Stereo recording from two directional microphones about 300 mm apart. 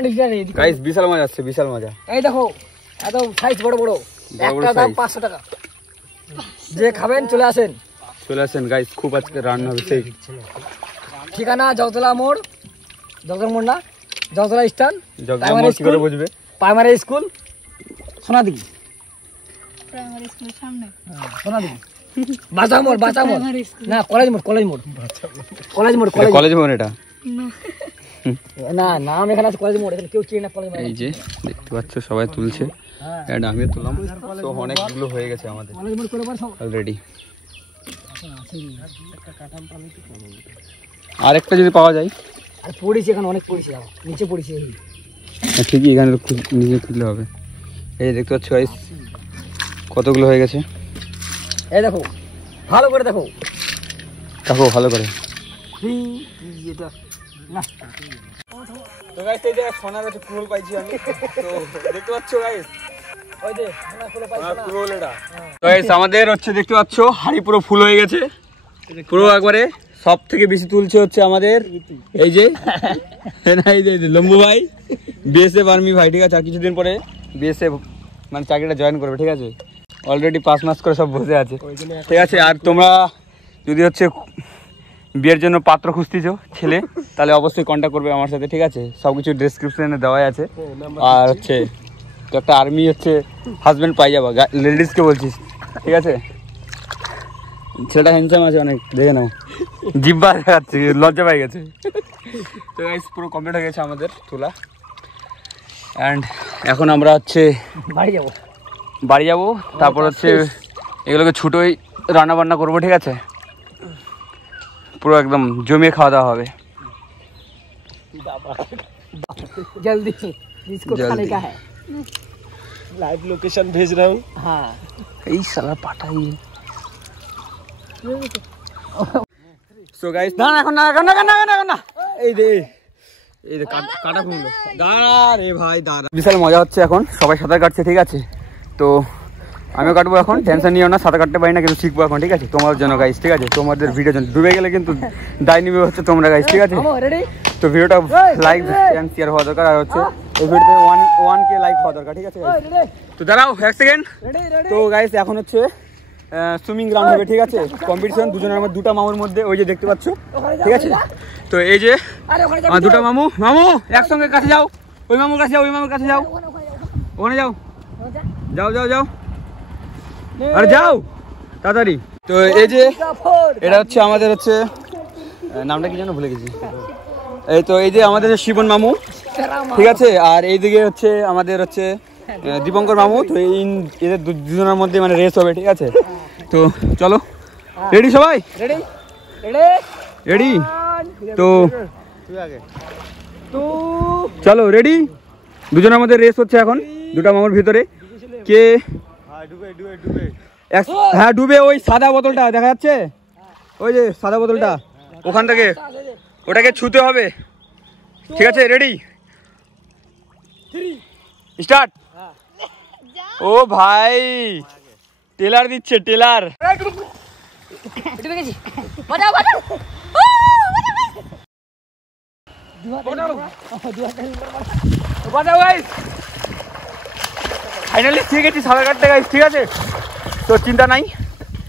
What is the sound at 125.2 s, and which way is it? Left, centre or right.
Speech, centre.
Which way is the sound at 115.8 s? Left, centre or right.
Centre.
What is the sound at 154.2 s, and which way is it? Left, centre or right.
Speech, left.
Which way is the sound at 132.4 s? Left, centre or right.
Right.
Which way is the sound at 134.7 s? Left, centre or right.
Centre.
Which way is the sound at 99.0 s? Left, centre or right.
Centre.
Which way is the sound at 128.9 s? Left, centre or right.
Centre.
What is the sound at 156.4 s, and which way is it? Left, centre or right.
Speech, centre.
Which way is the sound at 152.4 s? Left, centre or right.
Centre.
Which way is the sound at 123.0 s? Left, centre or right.
Right.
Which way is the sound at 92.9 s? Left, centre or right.
Centre.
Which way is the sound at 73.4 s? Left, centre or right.
Centre.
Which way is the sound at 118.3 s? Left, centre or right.
Centre.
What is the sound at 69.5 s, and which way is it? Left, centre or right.
Speech, centre.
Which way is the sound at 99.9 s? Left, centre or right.
Centre.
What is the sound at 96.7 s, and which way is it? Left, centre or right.
Pour, centre.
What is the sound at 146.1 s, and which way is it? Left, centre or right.
Speech, centre.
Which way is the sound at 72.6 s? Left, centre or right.
Centre.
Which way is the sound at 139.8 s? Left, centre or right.
Centre.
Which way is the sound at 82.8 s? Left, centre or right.
Centre.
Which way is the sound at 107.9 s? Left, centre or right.
Right.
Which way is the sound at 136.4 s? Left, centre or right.
Centre.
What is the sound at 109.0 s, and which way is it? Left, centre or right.
Speech, centre.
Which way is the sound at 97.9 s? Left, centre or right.
Centre.